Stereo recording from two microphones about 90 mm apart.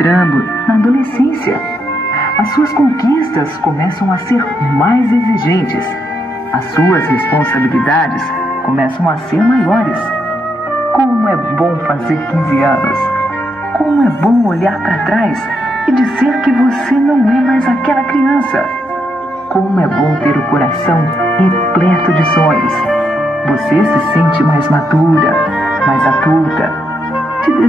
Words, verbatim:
Na adolescência, as suas conquistas começam a ser mais exigentes. As suas responsabilidades começam a ser maiores. Como é bom fazer quinze anos. Como é bom olhar para trás e dizer que você não é mais aquela criança. Como é bom ter o coração repleto de sonhos. Você se sente mais madura, mais adulta.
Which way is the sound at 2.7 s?
40° left (ahead or behind).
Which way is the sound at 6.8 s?
25° left (ahead or behind).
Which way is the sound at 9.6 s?
Centre (ahead or behind).